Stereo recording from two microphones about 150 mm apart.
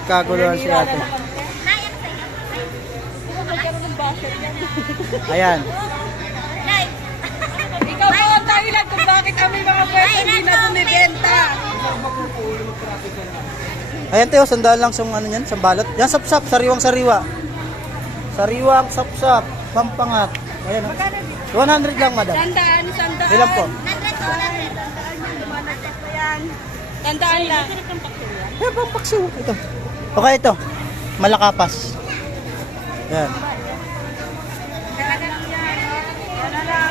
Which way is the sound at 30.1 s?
15° left (ahead or behind).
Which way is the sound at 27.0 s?
60° left (ahead or behind).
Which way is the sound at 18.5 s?
10° right (ahead or behind).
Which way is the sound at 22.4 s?
85° left.